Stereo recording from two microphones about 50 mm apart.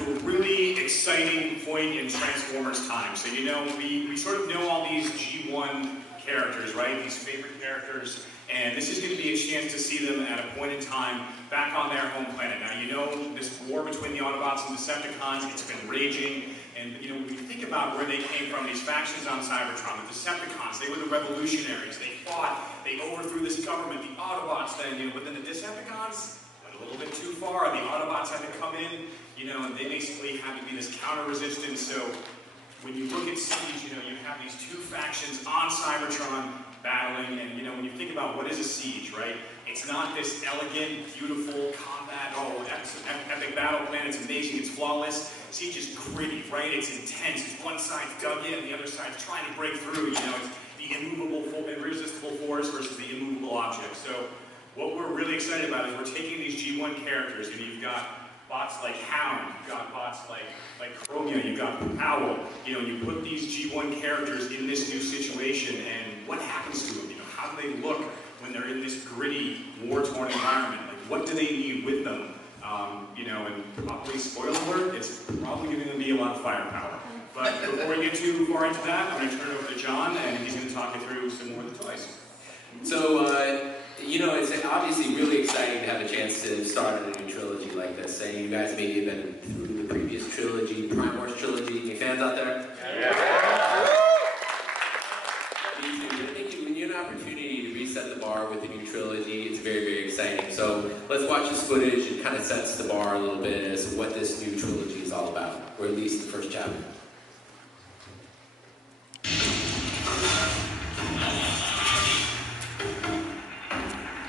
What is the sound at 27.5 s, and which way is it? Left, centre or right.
A man's voice, centre.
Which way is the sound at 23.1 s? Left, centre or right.
Centre.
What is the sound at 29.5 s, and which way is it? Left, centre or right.
A man's voice, centre.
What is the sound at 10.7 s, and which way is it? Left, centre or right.
A man's voice, centre.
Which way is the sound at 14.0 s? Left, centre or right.
Centre.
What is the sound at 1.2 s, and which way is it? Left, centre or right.
A man's voice, centre.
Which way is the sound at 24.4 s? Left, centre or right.
Centre.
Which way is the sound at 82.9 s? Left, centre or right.
Centre.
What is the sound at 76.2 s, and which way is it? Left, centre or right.
A man's voice, centre.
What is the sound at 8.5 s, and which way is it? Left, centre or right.
A man's voice, centre.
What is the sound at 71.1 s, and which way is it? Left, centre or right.
A man's voice, centre.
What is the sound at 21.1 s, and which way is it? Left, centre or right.
A man's voice, centre.